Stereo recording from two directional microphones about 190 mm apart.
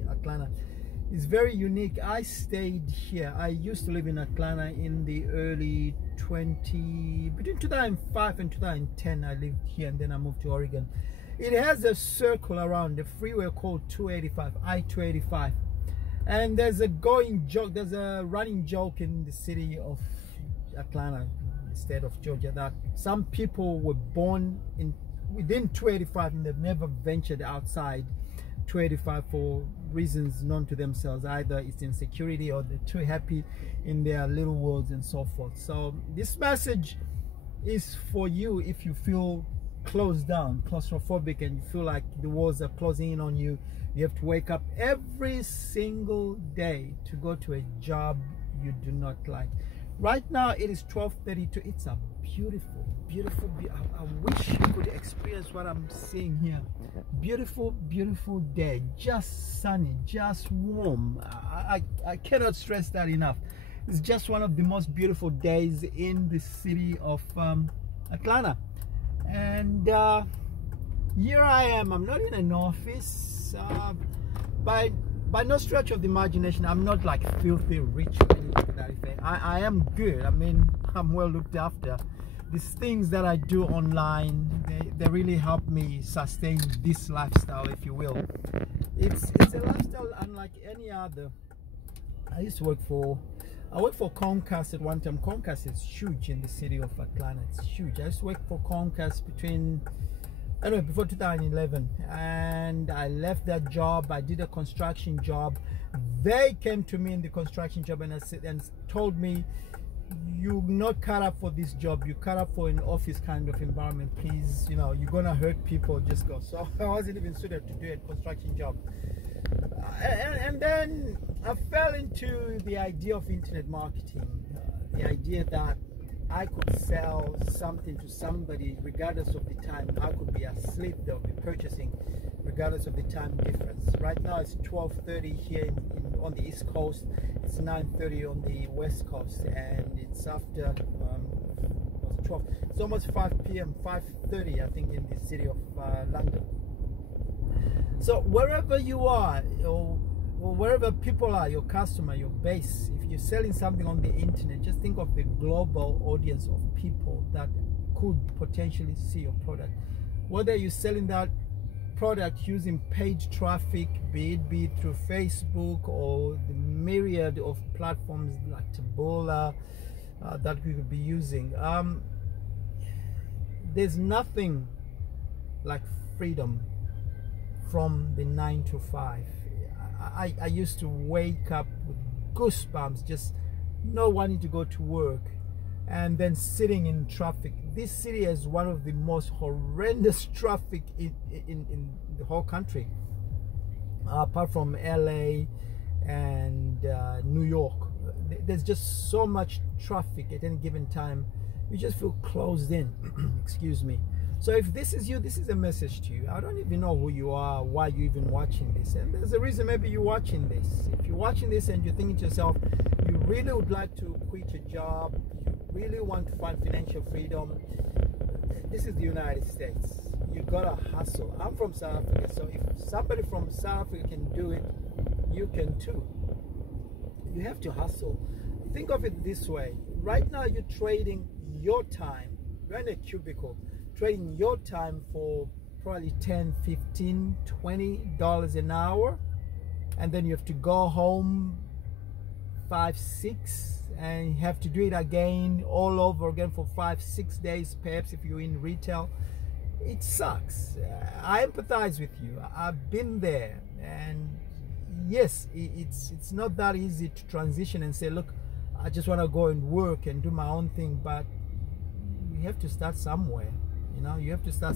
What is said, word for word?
Atlanta is very unique. I stayed here. I used to live in Atlanta in the early twenty between two thousand five and two thousand ten. I lived here and then I moved to Oregon. It has a circle around the freeway called two eighty-five, I two eighty-five, and there's a going joke, there's a running joke in the city of Atlanta, the state of Georgia, that some people were born in within two eighty-five and they've never ventured outside two eighty-five for reasons known to themselves. Either it's insecurity or they're too happy in their little worlds and so forth. So this message is for you if you feel closed down, claustrophobic, and you feel like the walls are closing in on you. You have to wake up every single day to go to a job you do not like. Right now it is twelve thirty-two. It's a beautiful, beautiful, be I, I wish you could experience what I'm seeing here. Beautiful, beautiful day, just sunny, just warm. I, I, I cannot stress that enough. It's just one of the most beautiful days in the city of um, Atlanta. And uh, here I am. I'm not in an office. Uh, by by no stretch of the imagination, I'm not like filthy rich or anything like that. I, I am good. I mean, I'm well looked after. These things that I do online, they, they really help me sustain this lifestyle, if you will. It's it's a lifestyle unlike any other. I used to work for I worked for Comcast at one time. Comcast is huge in the city of Atlanta. It's huge. I used to work for Comcast between, I don't know, before two thousand eleven, and I left that job. I did a construction job. They came to me in the construction job and I said and told me, "You're not cut up for this job. You cut up for an office kind of environment. Please, you know, you're gonna hurt people. Just go." So I wasn't even suited to do a construction job. Uh, and, and then I fell into the idea of internet marketing, uh, the idea that I could sell something to somebody regardless of the time. I could be asleep, they'll be purchasing regardless of the time difference. Right now it's twelve thirty here in, in, on the East Coast. It's nine thirty on the West Coast, and it's after um, twelve. It's almost five P M five thirty I think in the city of uh, London. So wherever you are, or, or wherever people are, your customer, your base, if you're selling something on the internet, just think of the global audience of people that could potentially see your product. Whether you're selling that product using paid traffic, be it be through Facebook or the myriad of platforms like Taboola uh, that we could be using, um, there's nothing like freedom from the nine to five. I, I used to wake up with goosebumps, just not wanting to go to work and then sitting in traffic. This city is one of the most horrendous traffic in, in, in the whole country, uh, apart from L A and uh, New York. There's just so much traffic at any given time. You just feel closed in. Excuse me. So if this is you, this is a message to you. I don't even know who you are, why you're even watching this. And there's a reason maybe you're watching this. If you're watching this and you're thinking to yourself, you really would like to quit your job, you really want to find financial freedom, this is the United States. You gotta hustle. I'm from South Africa, so if somebody from South Africa can do it, you can too. You have to hustle. Think of it this way. Right now you're trading your time. You're in a cubicle, trading your time for probably ten, fifteen, twenty dollars an hour, and then you have to go home five, six, and you have to do it again all over again for five, six days, perhaps if you're in retail. It sucks. I empathize with you. I've been there, and yes, it's it's not that easy to transition and say, look, I just want to go and work and do my own thing, but you have to start somewhere. You know, you have to start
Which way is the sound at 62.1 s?
50° right (ahead or behind).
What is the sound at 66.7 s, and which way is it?
Speech, 55° right (ahead or behind).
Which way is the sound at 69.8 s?
45° right (ahead or behind).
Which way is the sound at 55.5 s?
10° right (ahead or behind).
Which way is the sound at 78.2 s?
Centre (ahead or behind).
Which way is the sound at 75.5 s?
45° right (ahead or behind).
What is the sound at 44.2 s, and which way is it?
Speech, 5° left (ahead or behind).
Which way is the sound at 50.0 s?
Centre (ahead or behind).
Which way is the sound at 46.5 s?
5° left (ahead or behind).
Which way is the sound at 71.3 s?
45° right (ahead or behind).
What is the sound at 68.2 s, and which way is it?
Speech, 35° right (ahead or behind).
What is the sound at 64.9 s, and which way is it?
Speech, 35° right (ahead or behind).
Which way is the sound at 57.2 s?
35° right (ahead or behind).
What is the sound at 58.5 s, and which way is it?
Speech, 45° right (ahead or behind).